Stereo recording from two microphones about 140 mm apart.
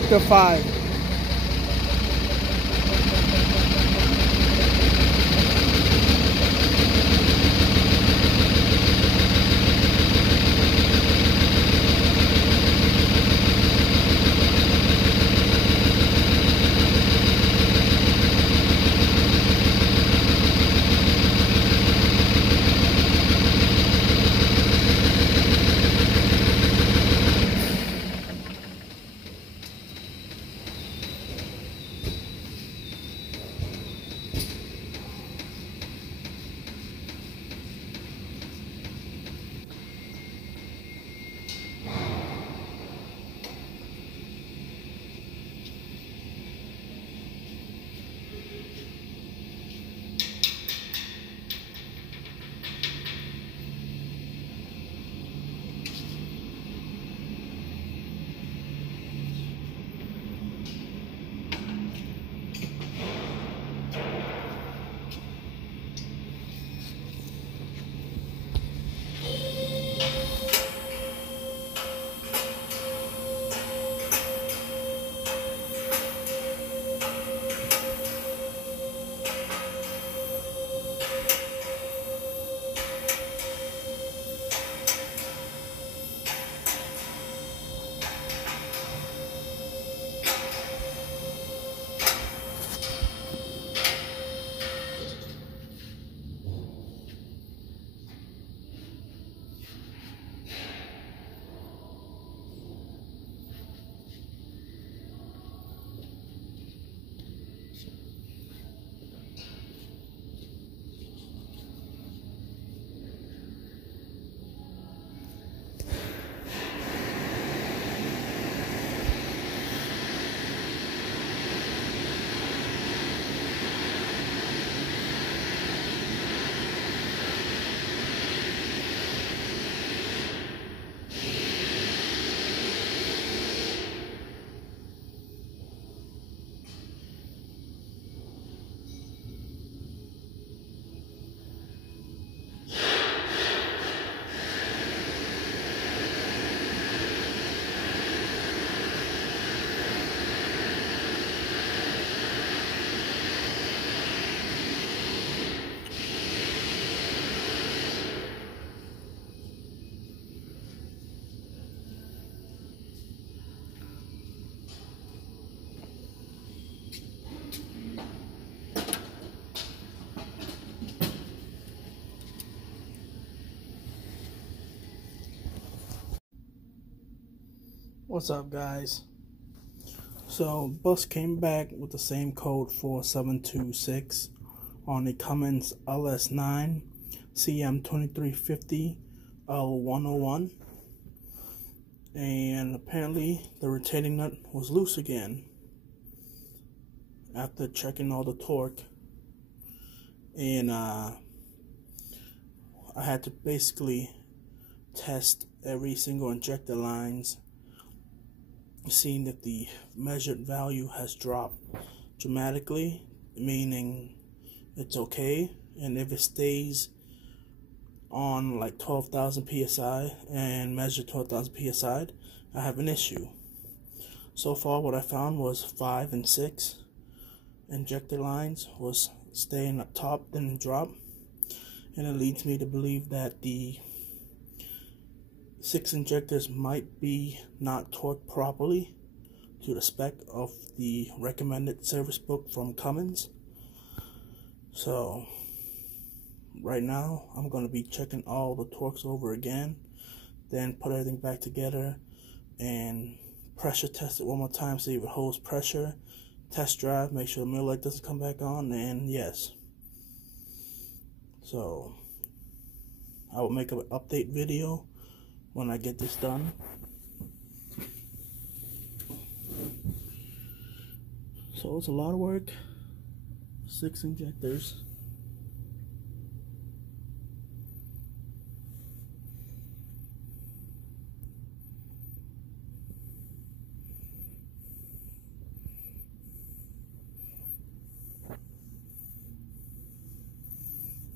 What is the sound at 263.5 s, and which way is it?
A man's voice, 15° left (ahead or behind).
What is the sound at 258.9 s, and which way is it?
Speech, 10° left (ahead or behind).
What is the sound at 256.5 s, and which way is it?
Speech, 20° left (ahead or behind).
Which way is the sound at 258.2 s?
25° left (ahead or behind).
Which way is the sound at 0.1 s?
35° right (ahead or behind).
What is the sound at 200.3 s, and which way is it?
Speech, 15° left (ahead or behind).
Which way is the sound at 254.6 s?
25° left (ahead or behind).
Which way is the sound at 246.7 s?
25° left (ahead or behind).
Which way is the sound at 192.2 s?
10° left (ahead or behind).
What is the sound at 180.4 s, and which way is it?
Speech, 10° left (ahead or behind).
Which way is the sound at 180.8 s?
Centre (ahead or behind).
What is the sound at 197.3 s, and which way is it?
A man's voice, 15° left (ahead or behind).